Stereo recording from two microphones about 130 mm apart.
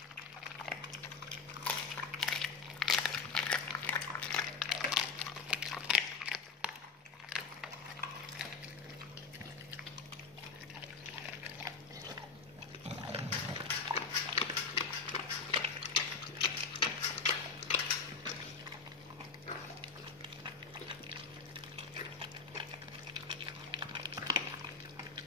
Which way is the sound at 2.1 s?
5° left (ahead or behind).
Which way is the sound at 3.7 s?
10° left (ahead or behind).